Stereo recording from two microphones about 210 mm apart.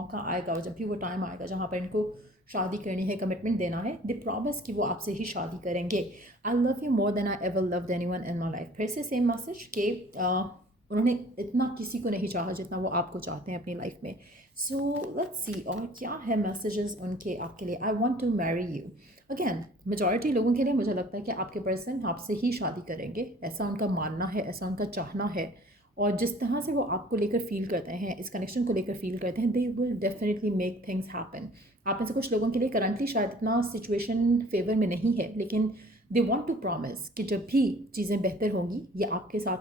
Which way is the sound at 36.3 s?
45° right (ahead or behind).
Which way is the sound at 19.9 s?
45° right (ahead or behind).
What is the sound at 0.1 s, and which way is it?
A woman's voice, 40° right (ahead or behind).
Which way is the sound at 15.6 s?
40° right (ahead or behind).